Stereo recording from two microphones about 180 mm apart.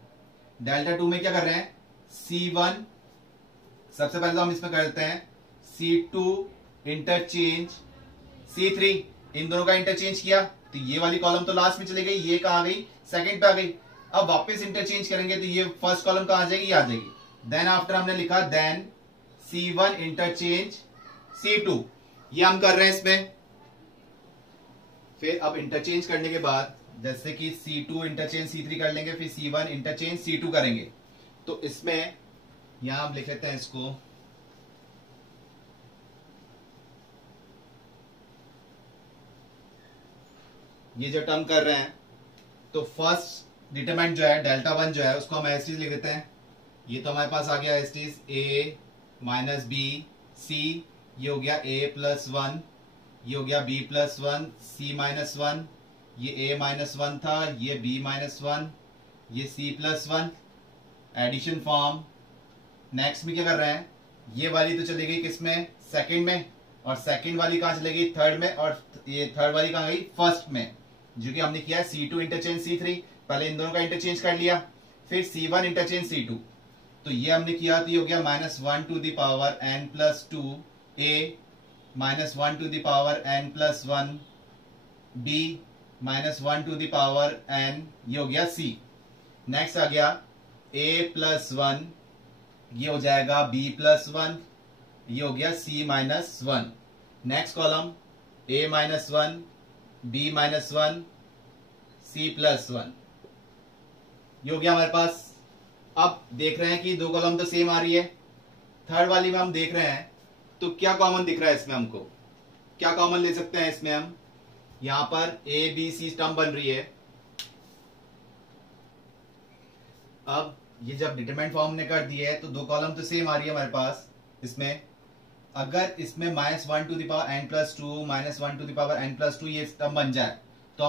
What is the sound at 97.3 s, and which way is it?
Speech, 15° left (ahead or behind).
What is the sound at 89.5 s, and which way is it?
Speech, 15° left (ahead or behind).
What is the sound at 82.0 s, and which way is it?
Speech, 20° left (ahead or behind).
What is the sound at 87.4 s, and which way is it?
Speech, 20° left (ahead or behind).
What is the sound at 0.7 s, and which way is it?
Speech, 20° left (ahead or behind).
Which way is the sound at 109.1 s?
20° left (ahead or behind).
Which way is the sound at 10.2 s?
20° left (ahead or behind).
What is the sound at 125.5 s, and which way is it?
Speech, 20° left (ahead or behind).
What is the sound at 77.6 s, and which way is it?
Speech, 20° left (ahead or behind).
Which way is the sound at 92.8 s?
20° left (ahead or behind).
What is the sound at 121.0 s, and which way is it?
Speech, 25° left (ahead or behind).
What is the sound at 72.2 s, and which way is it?
Speech, 20° left (ahead or behind).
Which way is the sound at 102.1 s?
15° left (ahead or behind).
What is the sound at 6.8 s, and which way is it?
Speech, 15° left (ahead or behind).